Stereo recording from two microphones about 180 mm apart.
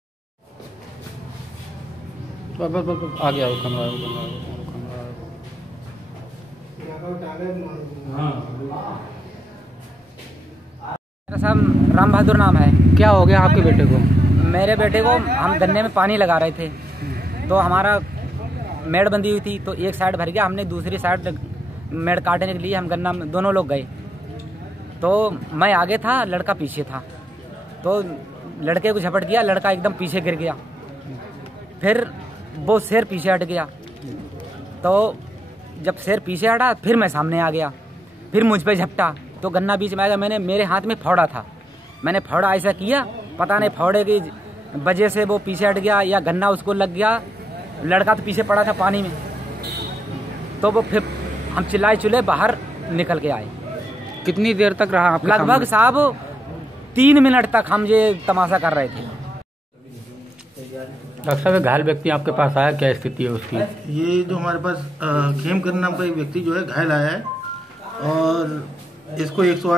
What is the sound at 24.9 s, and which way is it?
Speech, 10° right (ahead or behind).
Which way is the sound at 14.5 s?
10° right (ahead or behind).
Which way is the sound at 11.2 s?
10° right (ahead or behind).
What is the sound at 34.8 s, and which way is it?
Speech, 10° right (ahead or behind).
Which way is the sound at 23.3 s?
10° right (ahead or behind).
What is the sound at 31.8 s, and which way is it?
Speech, 10° right (ahead or behind).